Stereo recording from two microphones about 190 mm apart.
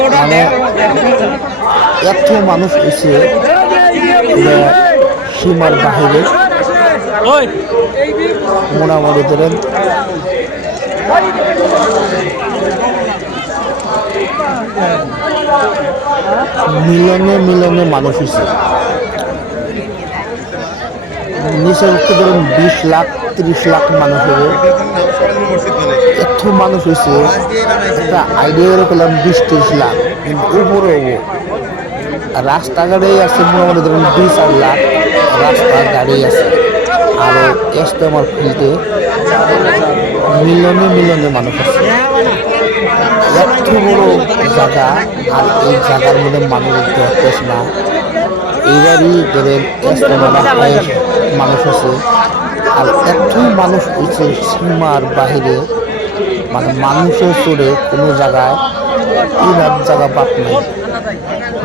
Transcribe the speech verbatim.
মানে এত মানুষ এসে সীমার বাহিরে মোটামুটি ধরেন মিলনে মিলনে মানুষ এসে নিচে উঠতে ধরেন বিশ লাখ ত্রিশ লাখ মানুষ হবে। এত মানুষ হয়েছে একটা আইডিয়া পেলাম বিশ ত্রিশ লাখ, কিন্তু উপরে হবো রাস্তাঘাটে আছে মোটামুটি ধরেন দুই চার লাখ রাস্তা গাড়ি আছে। আর এসতে আমার ফিল্ডে মিলনে মিলনে মানুষ আছে। এত বড় জায়গা আর এই জায়গার মধ্যে মানুষ দেখতেছ না। এইবারই ধরেন মানুষ আছে আর এত মানুষ হয়েছে সীমার বাহিরে, মানে মানুষের চড়ে কোনো জায়গায় তিন হাত জায়গা বাদ নেই।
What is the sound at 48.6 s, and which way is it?
A man's voice, 60° left (ahead or behind).